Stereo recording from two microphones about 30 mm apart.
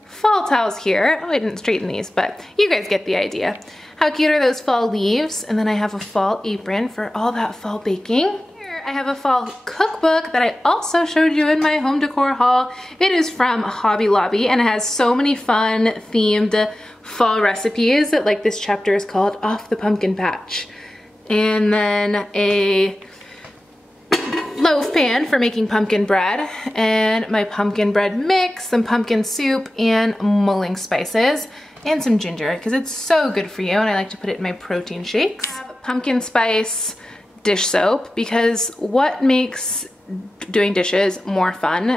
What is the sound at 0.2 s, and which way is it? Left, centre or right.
A woman's voice, centre.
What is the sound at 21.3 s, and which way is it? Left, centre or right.
Speech, left.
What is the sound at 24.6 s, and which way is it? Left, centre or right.
Speech, centre.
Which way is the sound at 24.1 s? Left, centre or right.
Centre.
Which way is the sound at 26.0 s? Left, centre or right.
Left.